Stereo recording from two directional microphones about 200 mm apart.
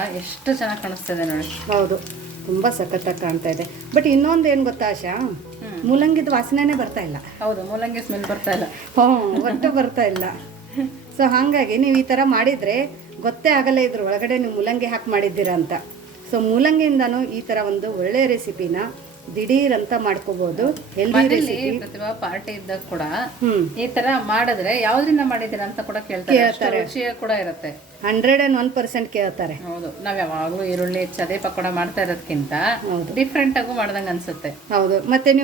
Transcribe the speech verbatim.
ಎಷ್ಟು ಚೆನ್ನಾಗಿ ಕಾಣಿಸ್ತಿದೆ ನೋಡಿ. ಹೌದು, ತುಂಬ ಸಖತ್ತಾಗಿ ಕಾಣ್ತಾ ಇದೆ. ಬಟ್ ಇನ್ನೊಂದು ಏನು ಗೊತ್ತಾ ಆಶಾ, ಮೂಲಂಗಿದ ವಾಸನೆನೇ ಬರ್ತಾ ಇಲ್ಲ. ಹೌದು, ಮೂಲಂಗಿ ಸ್ಮೆಲ್ ಬರ್ತಾ ಇಲ್ಲ. ಹ್ಞೂ, ಒಟ್ಟು ಬರ್ತಾ ಇಲ್ಲ. ಸೊ ಹಾಗಾಗಿ ನೀವು ಈ ಥರ ಮಾಡಿದರೆ ಗೊತ್ತೇ ಆಗಲ್ಲ ಇದ್ರ ಒಳಗಡೆ ನೀವು ಮೂಲಂಗಿ ಹಾಕಿ ಮಾಡಿದ್ದೀರಾ ಅಂತ. ಸೊ ಮೂಲಂಗಿಯಿಂದನೂ ಈ ಥರ ಒಂದು ಒಳ್ಳೆಯ ರೆಸಿಪಿನ ದಿಢೀರ್ ಅಂತ ಮಾಡ್ಕೋಬಹುದು. Healthy recipe. ಪ್ರತಿಭಾ ಪಾರ್ಟಿ ಇದ್ದಾಗ ಕೂಡ ಈ ತರ ಮಾಡಿದ್ರೆ ಯಾವ್ದ್ರಿಂದ ಮಾಡಿದ್ದೀರಾ ಅಂತ ಕೂಡ ಕೇಳ್ತಾರೆ. ರುಚಿಯ ಕೂಡ ಇರುತ್ತೆ. ಹಂಡ್ರೆಡ್ ಅಂಡ್ ಒನ್ ಪರ್ಸೆಂಟ್ ಕೇಳ್ತಾರೆ. ಹೌದು, ನಾವ್ ಯಾವಾಗ್ಲೂ ಈರುಳ್ಳಿ ಚದೇ ಪಕೋಡ ಮಾಡ್ತಾ ಇರೋದಕ್ಕಿಂತ ಡಿಫ್ರೆಂಟ್ ಆಗು ಮಾಡ್ದಂಗ ಅನ್ಸುತ್ತೆ. ಹೌದು, ಮತ್ತೆ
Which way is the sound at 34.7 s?
45° right (ahead or behind).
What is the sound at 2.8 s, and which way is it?
A woman's voice, 40° right (ahead or behind).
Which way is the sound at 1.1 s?
10° left (ahead or behind).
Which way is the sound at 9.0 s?
45° right (ahead or behind).